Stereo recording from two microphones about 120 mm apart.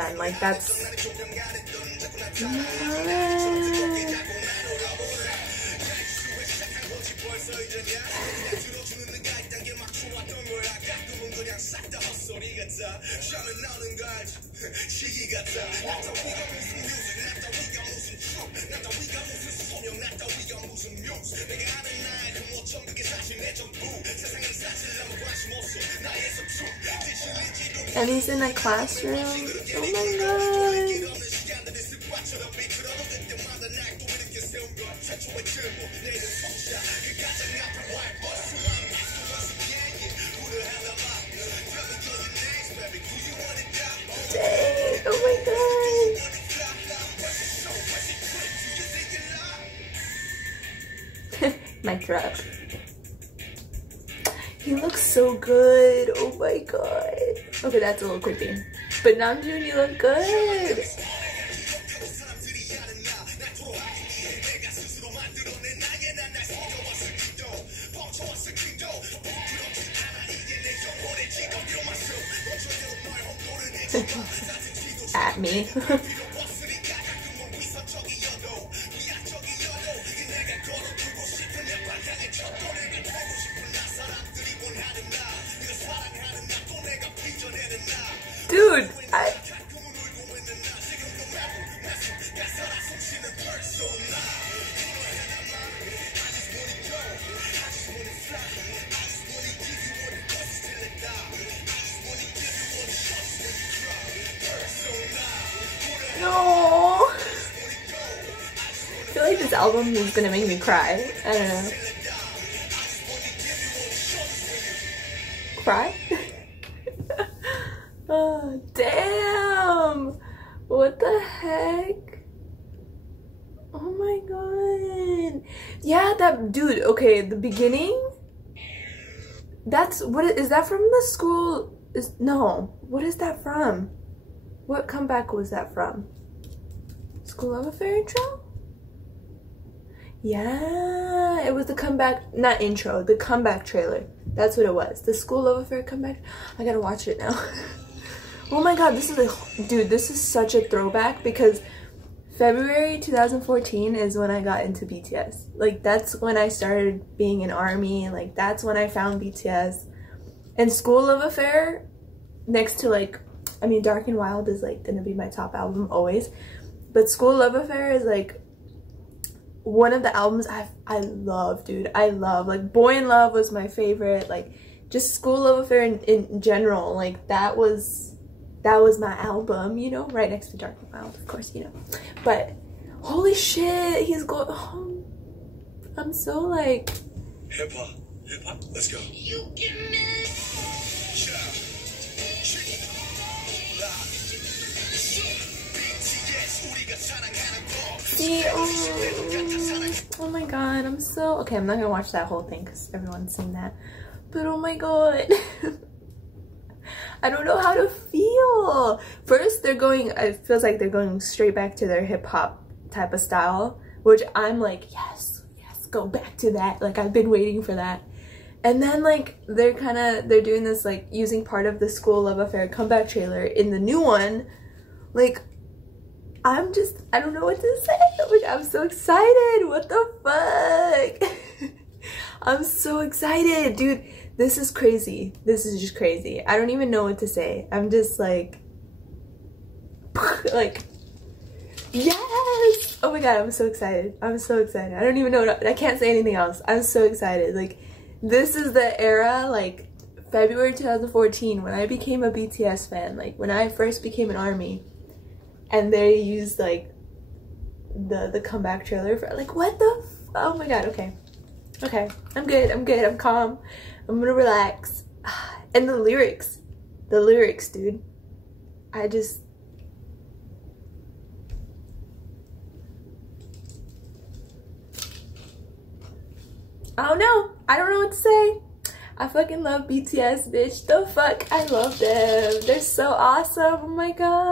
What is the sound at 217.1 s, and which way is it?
Speech, 15° left (ahead or behind).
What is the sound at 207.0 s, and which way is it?
A woman's voice, 15° left (ahead or behind).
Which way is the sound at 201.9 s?
30° left (ahead or behind).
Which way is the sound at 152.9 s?
15° left (ahead or behind).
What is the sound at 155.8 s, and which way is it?
Speech, 5° left (ahead or behind).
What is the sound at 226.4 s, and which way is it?
A woman's voice, 10° left (ahead or behind).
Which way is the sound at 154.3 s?
40° left (ahead or behind).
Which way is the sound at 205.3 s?
35° left (ahead or behind).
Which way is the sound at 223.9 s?
Centre (ahead or behind).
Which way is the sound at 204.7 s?
15° left (ahead or behind).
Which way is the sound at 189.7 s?
25° right (ahead or behind).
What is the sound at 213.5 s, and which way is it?
Speech, 10° left (ahead or behind).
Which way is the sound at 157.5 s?
5° left (ahead or behind).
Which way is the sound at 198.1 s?
25° right (ahead or behind).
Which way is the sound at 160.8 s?
5° left (ahead or behind).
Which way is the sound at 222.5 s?
35° left (ahead or behind).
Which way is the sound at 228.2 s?
Centre (ahead or behind).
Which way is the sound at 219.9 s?
Centre (ahead or behind).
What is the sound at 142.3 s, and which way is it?
Speech, centre (ahead or behind).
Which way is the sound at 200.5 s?
15° left (ahead or behind).